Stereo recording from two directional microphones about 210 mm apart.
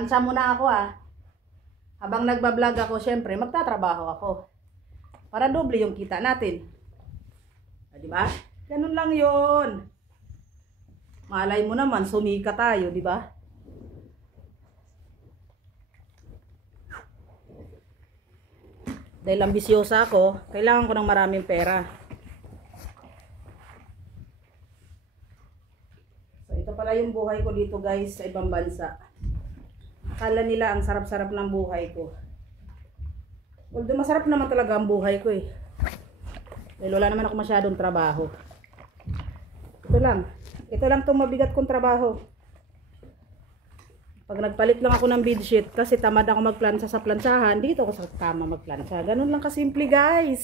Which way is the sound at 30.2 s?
10° right (ahead or behind).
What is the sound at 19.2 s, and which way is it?
Speech, 25° right (ahead or behind).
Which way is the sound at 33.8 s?
15° right (ahead or behind).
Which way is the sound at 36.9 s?
30° right (ahead or behind).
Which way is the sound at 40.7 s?
20° right (ahead or behind).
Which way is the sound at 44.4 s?
20° right (ahead or behind).